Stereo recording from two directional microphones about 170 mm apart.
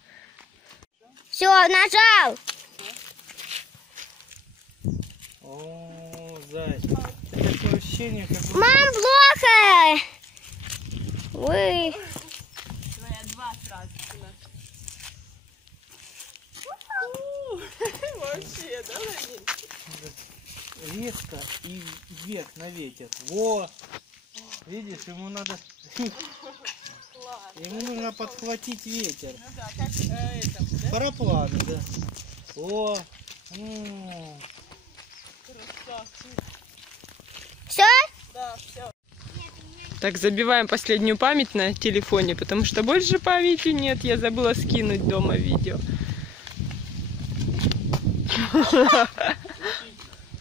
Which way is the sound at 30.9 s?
55° right (ahead or behind).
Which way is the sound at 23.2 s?
45° right (ahead or behind).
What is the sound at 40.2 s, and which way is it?
Speech, 10° right (ahead or behind).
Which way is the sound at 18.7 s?
Centre (ahead or behind).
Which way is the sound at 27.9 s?
50° right (ahead or behind).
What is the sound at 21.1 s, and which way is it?
Speech, 25° right (ahead or behind).